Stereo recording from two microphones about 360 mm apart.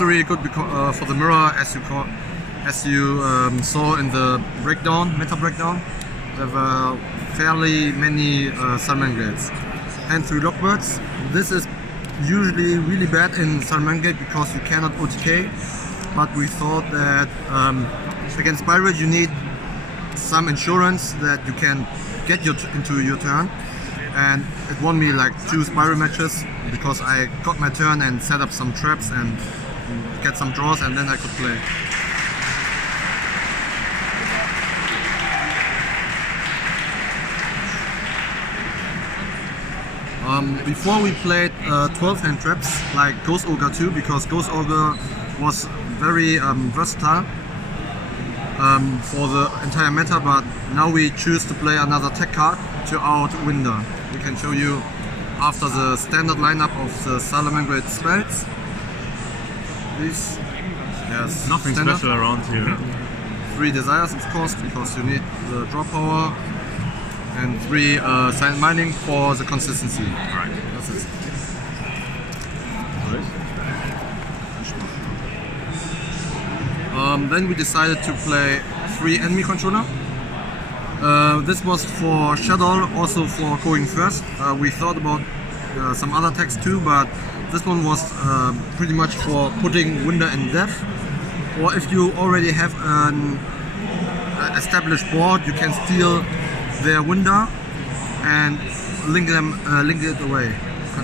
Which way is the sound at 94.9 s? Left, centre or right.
Centre.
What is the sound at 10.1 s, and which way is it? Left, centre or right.
Speech, centre.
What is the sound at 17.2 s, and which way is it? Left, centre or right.
Speech, right.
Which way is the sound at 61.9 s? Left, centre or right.
Centre.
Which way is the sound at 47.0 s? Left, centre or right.
Centre.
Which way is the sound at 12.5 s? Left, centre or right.
Centre.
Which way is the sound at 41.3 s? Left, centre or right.
Centre.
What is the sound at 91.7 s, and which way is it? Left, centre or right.
Speech, centre.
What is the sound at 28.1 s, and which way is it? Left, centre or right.
Speech, right.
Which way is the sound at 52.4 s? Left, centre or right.
Centre.